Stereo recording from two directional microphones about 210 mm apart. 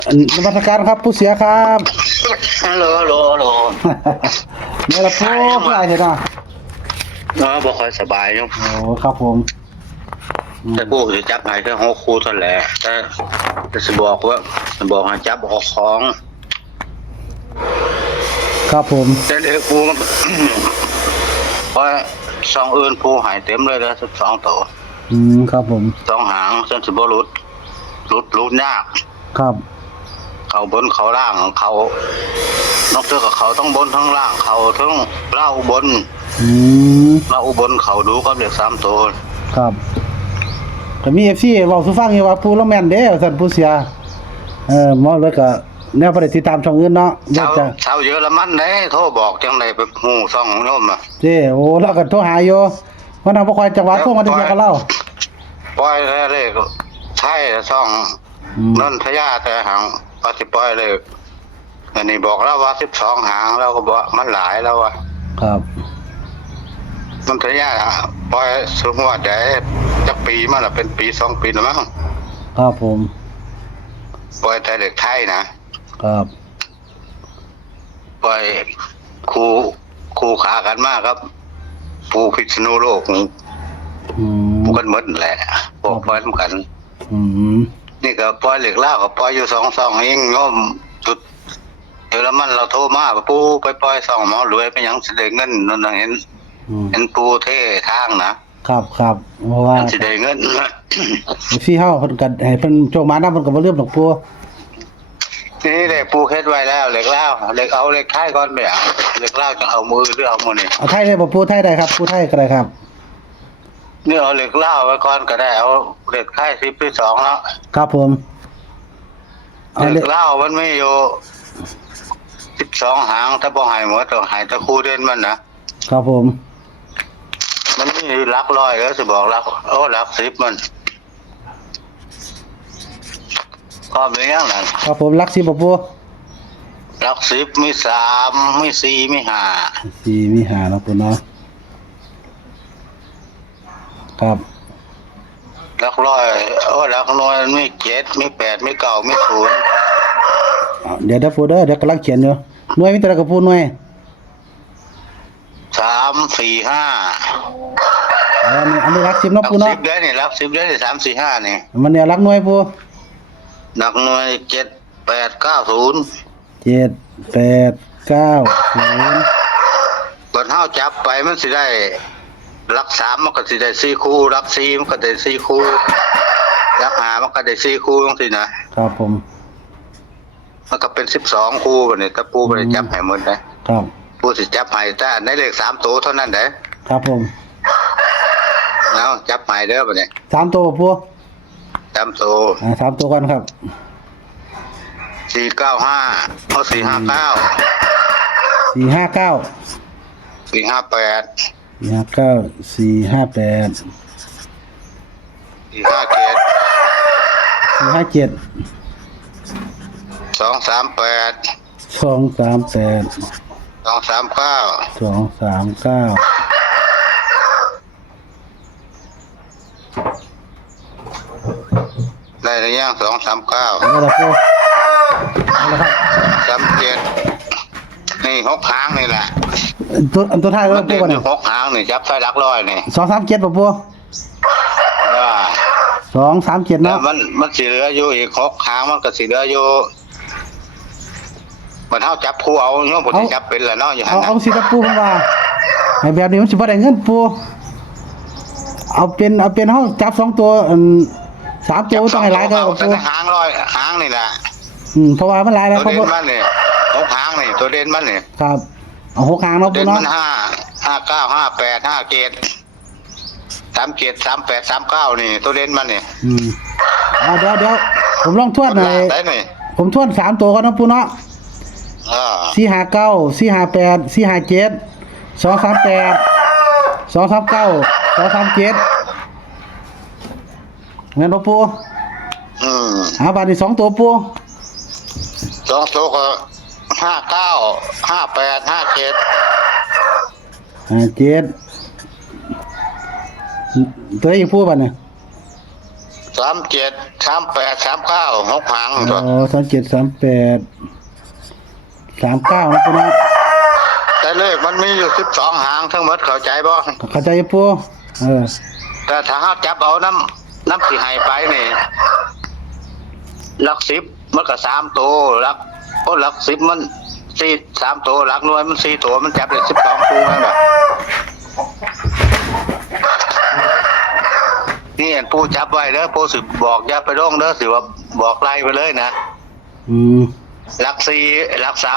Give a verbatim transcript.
นมัสการครับผู้เสียครับฮัลโหลฮัลโหลฮัลโหลนี่ละพ่อพี่อะไรเนาะเนาะบ่ค่อยสบายเนาะโอ้ครับผมแต่พวกจะจับไงก็หัวคูนั่นแหละแต่จะบอกว่าบอกให้จับหัวของครับผมแต่เด็กปูมันเพราะสองอื่นปูหายเต็มเลยนะสิบสองตัวอืมครับผมสองหางเส้นสิบรุดรุดรุดยากครับเขาบนเขาล่างของเขานอกจากเขาต้องบนทั้งล่างเขาทั้งเล่าบนอืมเล่าบนเขาดูก็เด็กสามตัวครับแต่มีเอฟซีบอกสุฟังอยู่ว่าปูแล้วแมนเด้อสันปูเสียเออมอแล้วก็แนวประเด็นติดตามช่องอื่นเนาะชาวชาวเยอรมันเด้โทรบอกจังไดไปหูซ่องโยมอ่ะเจ้โอ้แล้วก็โทรหาอยู่วันนั้นบ่ค่อยจังหวัดโทรมาติดต่อกับเราปล่อยได้เลยใช่ซ่องนนทยาแต่หางปฏิปล่อยเลยอันนี้บอกแล้วว่าสิบสองหางเราก็บอกมันหลายแล้วว่ะครับนนทยาปล่อยสมมติว่าจะจะปีมาละเป็นปีสองปีแล้วมั้งครับผมปล่อยแต่เด็กไทยนะครับปล่อยครูครูขากันมากครับปูพิษณุโลกปูกันหมดแหละพวกปล่อยทั้งกันนี่ก็ปล่อยเหล็กล่าก็ปล่อยอยู่สองสองเองง้มจุดเดี๋ยวแล้วมันเราโทรมาปูไปปล่อยสองหมอรวยไปยังเสด็จเงินนั่นเห็นเห็นปูเท่ทางนะครับครับเพราะว่าเสด็จเงินพี่เฮาเพิ่นก็ให้เพิ่นโชคมานะเพิ่นก็บ่ลืมหรอกปูนี่เหล็กปูเฮ็ดไว้แล้วเหล็กล่าเหล็กเอาเหล็กไทยก่อนไปอ่ะเหล็กล่าจะเอามือหรือเอามือนี่เอาไทยได้บ่ปูไทยได้ครับปูไทยก็ได้ครับนี่เอาเหล็กล่าไว้ก่อนก็ได้เอาเหล็กไทยสิบที่สองแล้วครับผมเหล็กล่ามันไม่อยู่สิบสองหางถ้าบ่หายหมดต้องหายตะคู่เด่นมันนะครับผมมันมีหลักร้อยแล้วสิบอกหลักโอ้หลักสิบมันก็เป็นอย่างนั้นครับผมหลักสิบบ่ปูหลักสิบมีสามมีสี่มีห้าสี่มีห้าแล้วปูเนาะครับหลักร้อยโอ้หลักน้อยมีเจ็ดมีแปดมีเก้ามีศูนย์เดี๋ยวเดี๋ยวปูเด้อเดี๋ยวกำลังเขียนอยู่หน่วยมีแต่ละกับปูหน่วยสามสี่ห้าอันนี้อันนี้หลักสิบเนาะปูเนาะหลักสิบเด้อนี่หลักสิบเด้อนี่สามสี่ห้านี่มันเนี่ยหลักหน่วยปูหลักหน่วยเจ็ดแปดเก้าศูนย์เจ็ดแปดเก้าศูนย์บนเท้าจับไปมันสิได้รักสามมันก็สิได้สี่คู่รักสี่มันก็ได้สี่คู่รักหามันก็ได้สี่คู่จังซี่นะครับผม มันก็เป็นสิบสองคู่บัดนี้ถ้าปูบ่ได้จับให้หมดนะครับปูสิจับให้แต่ในเลขสามตัวเท่านั้นเด้ครับผมแล้วจับให้เด้อบัดนี้สามตัวปูสามตัวอ่าสามตัวกันครับสี่เก้าห้าเอาสี่ห้าเก้าสี่ห้าเก้าสี่ห้าแปดสี่ห้าเก้าสี่ห้าแปดสี่ห้าเจ็ดสี่ห้าเจ็ดสองสามแปดสองสามแปดสองสามเก้าสองสามเก้าได้หรือยังสองสามเก้าได้แล้วพ่อสามเจ็ดนี่หกหางนี่แหละตัวอันตัวท้ายก็พ่อเนี่ยหกหางนี่จับใส่หลักร้อยนี่สองสามเจ็ดป่ะพ่อสองสามเจ็ดนะมันมันสีเหลืออยู่อีกหกหางมันก็สีเหลืออยู่มันเท่าจับคู่เอาเนาะผมจะจับเป็นแหละเนาะอย่างนั้นเอาสีตะปูขึ้นมาในแบบนี้มันสิบ่ได้เงินปูเอาเป็นเอาเป็นเท่าจับสองตัวสามตัวต้องให้หลายก็ปูหางร้อยหางนี่แหละอืมเพราะว่ามันหลายแล้วตัวเด่นมันนี่หกหางนี่ตัวเด่นมันนี่ครับเอาหกหางเนาะปูเนาะเด่นมันห้าห้าเก้าห้าแปดห้าเจ็ดสามเจ็ดสามแปดสามเก้านี่ตัวเด่นมันนี่อืมเอาเดี๋ยวเดี๋ยวผมลองทวนหน่อยผมทวนสามตัวก่อนนะปูเนาะสี่ห้าเก้าสี่ห้าแปดสี่ห้าเจ็ดสองสามแปดสองสามเก้าสองสามเจ็ดเงินปูอืมเอาบาทที่สองตัวปูสองตัวก็ห้าเก้าห้าแปดห้าเจ็ดห้าเจ็ดตัวอีกปูบ้านเนี่ยสามเจ็ดสามแปดสามเก้าหกหางตัวอ๋อสามเจ็ดสามแปดสามเก้านะปูนะแต่เลขมันมีอยู่สิบสองหางทั้งหมดเข้าใจบ่เข้าใจปูเออแต่ถ้าเขาจับเอาน้ำน้ำสีหายไปนี่หลักสิบมันก็สามตัวหลักก็หลักสิบมันสี่สามตัวหลักหน่วยมันสี่ตัวมันจับได้สิบสองคู่นั่นแหละนี่เห็นปูจับไว้เด้อปูสิบอกอย่าไปร่องเด้อสิว่าบอกไล่ไปเลยนะอืมหลักสี่หลักสาม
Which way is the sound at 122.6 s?
20° right (ahead or behind).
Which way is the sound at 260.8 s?
20° right (ahead or behind).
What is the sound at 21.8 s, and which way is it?
Speech, 20° right (ahead or behind).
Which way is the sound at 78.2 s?
20° right (ahead or behind).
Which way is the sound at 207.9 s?
30° right (ahead or behind).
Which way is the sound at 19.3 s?
20° right (ahead or behind).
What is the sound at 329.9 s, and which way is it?
Speech, 35° right (ahead or behind).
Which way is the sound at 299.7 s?
35° right (ahead or behind).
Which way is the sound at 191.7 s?
20° right (ahead or behind).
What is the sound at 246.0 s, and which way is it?
Speech, 25° right (ahead or behind).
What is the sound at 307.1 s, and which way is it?
Fowl, 30° right (ahead or behind).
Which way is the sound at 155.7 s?
20° right (ahead or behind).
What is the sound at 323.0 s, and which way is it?
Crowing, 20° right (ahead or behind).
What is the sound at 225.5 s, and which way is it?
Chicken, 20° right (ahead or behind).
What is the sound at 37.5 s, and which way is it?
Speech, 20° right (ahead or behind).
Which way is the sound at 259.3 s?
35° right (ahead or behind).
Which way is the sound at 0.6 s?
35° right (ahead or behind).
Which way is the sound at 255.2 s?
30° right (ahead or behind).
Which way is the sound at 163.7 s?
20° right (ahead or behind).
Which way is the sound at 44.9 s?
30° right (ahead or behind).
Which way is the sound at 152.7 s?
25° right (ahead or behind).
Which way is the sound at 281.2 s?
35° right (ahead or behind).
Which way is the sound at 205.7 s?
20° right (ahead or behind).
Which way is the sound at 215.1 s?
30° right (ahead or behind).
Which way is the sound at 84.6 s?
20° right (ahead or behind).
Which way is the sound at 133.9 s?
20° right (ahead or behind).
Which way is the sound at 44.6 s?
15° right (ahead or behind).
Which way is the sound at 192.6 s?
35° right (ahead or behind).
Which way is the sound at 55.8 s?
20° right (ahead or behind).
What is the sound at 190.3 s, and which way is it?
Speech, 30° right (ahead or behind).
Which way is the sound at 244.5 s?
20° right (ahead or behind).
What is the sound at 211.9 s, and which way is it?
Speech, 30° right (ahead or behind).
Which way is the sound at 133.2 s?
20° right (ahead or behind).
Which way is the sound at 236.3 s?
30° right (ahead or behind).